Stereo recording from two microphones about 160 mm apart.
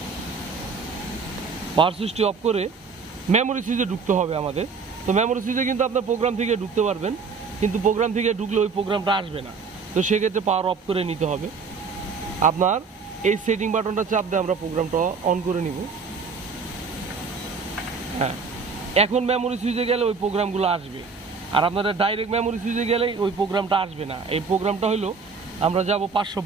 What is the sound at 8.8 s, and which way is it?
Speech, 30° right (ahead or behind).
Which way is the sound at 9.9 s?
50° right (ahead or behind).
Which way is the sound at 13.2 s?
50° right (ahead or behind).